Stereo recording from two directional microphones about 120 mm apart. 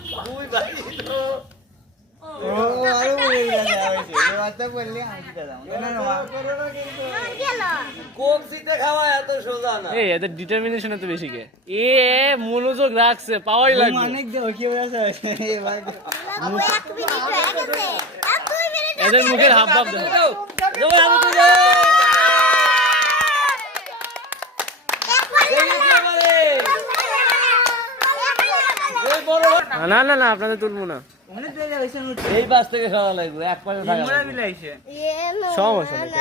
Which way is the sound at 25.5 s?
25° right (ahead or behind).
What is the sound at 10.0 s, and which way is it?
A man's voice, 60° right (ahead or behind).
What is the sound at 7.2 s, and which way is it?
A child's voice, 10° right (ahead or behind).